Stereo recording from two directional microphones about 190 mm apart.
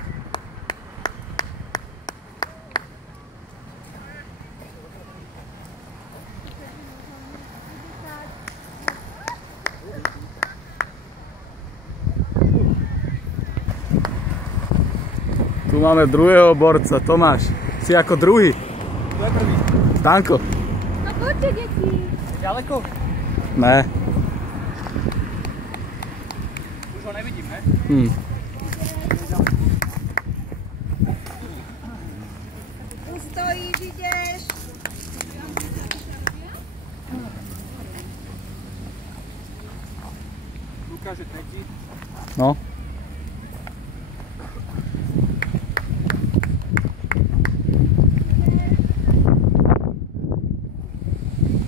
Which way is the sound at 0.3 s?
20° left (ahead or behind).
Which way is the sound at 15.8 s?
10° left (ahead or behind).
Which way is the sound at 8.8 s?
15° left (ahead or behind).